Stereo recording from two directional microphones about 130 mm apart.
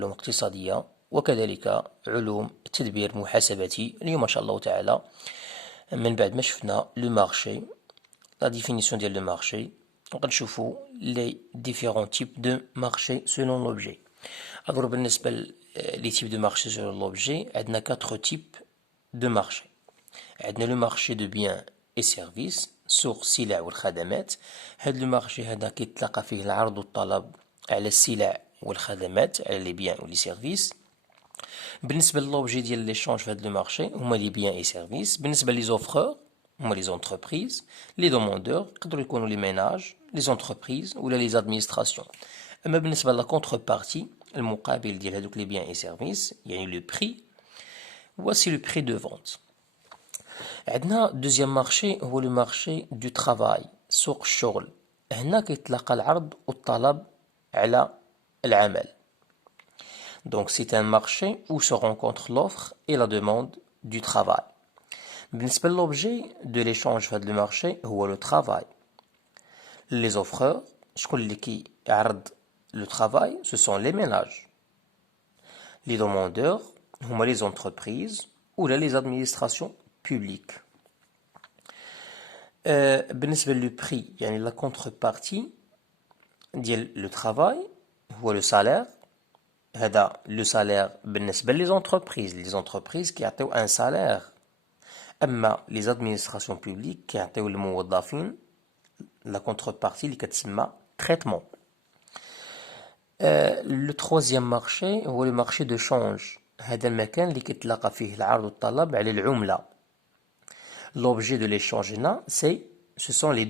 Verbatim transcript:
علوم اقتصادية وكذلك علوم تدبير محاسبتي. اليوم إن شاء الله تعالى من بعد ما شفنا لو مارشي لا ديفينيسيون ديال لو مارشي غنشوفوا لي ديفيرون تيب دو مارشي سولون لوبجي. أقول بالنسبة لي تيب دو مارشي سولون لوبجي عندنا كاتر تيب دو مارشي. عندنا لو مارشي دو بيان اي سيرفيس سوق السلع والخدمات. هاد لو مارشي هذا كيتلاقى فيه العرض والطلب على السلع والخدمات على لي بيان ولي سيرفيس. بالنسبه للوبجي ديال ليشونج في هاد لو مارشي هما لي بيان اي سيرفيس. بالنسبه لي زوفرور هما لي زونتربريز. لي دوموندور يقدروا يكونوا لي ميناج لي زونتربريز ولا لي زادمينستراسيون. اما بالنسبه لا كونتربارتي المقابل ديال هادوك لي بيان اي سيرفيس يعني لو بري voici لو بري دو فونت. عندنا دوزيام مارشي هو لو مارشي دو ترافاي سوق الشغل. هنا كيتلاقى العرض والطلب على العمل. Donc c'est un marché où se rencontre l'offre et la demande du travail. بالنسبة للobjet de l'échange في هذا المارشي هو le travail. Les offreurs شكون اللي كيعرض le travail ce sont les ménages. Les demandeurs هما les entreprises ou les administrations publiques. Euh, بالنسبة للو prix يعني la contrepartie ديال le travail هو le salaire. هذا لو سالير بالنسبة لي زونتربريز لي زونتربريز كيعطيو ان سالير. اما لي زادمينستراسيون بوبليك كيعطيو للموظفين لا كونتربارتي اللي كتسمى تريتمون. لو تروازيام مارشي هو لو مارشي دو شونج. هذا المكان اللي كيتلاقى فيه العرض والطلب على العملة. لوبجي دو ليشونج هنا سي سو سون لي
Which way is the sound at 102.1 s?
30° right (ahead or behind).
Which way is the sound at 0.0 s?
40° right (ahead or behind).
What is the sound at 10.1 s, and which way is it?
Speech, 55° right (ahead or behind).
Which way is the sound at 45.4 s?
40° right (ahead or behind).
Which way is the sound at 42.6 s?
50° right (ahead or behind).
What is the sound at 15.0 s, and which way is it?
Speech, 55° right (ahead or behind).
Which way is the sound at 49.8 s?
25° right (ahead or behind).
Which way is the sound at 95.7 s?
25° right (ahead or behind).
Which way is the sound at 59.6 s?
40° right (ahead or behind).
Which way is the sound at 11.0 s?
40° right (ahead or behind).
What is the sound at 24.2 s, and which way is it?
Speech, 55° right (ahead or behind).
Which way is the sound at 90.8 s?
25° right (ahead or behind).